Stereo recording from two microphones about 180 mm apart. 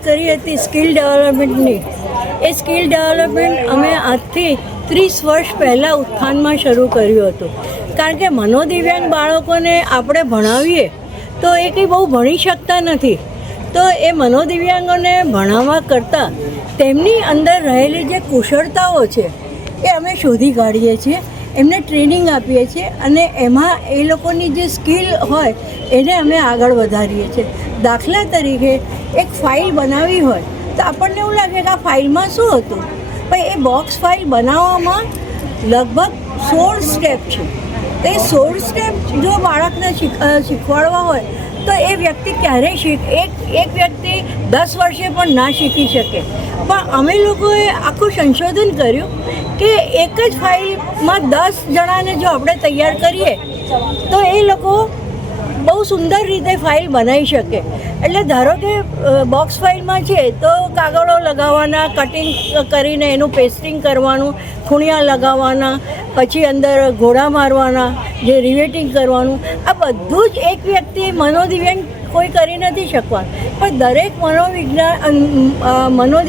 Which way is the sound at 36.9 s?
15° right (ahead or behind).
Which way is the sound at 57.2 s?
5° right (ahead or behind).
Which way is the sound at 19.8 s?
15° right (ahead or behind).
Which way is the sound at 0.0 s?
10° right (ahead or behind).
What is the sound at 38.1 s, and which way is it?
A woman's voice, 15° right (ahead or behind).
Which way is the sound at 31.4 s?
15° right (ahead or behind).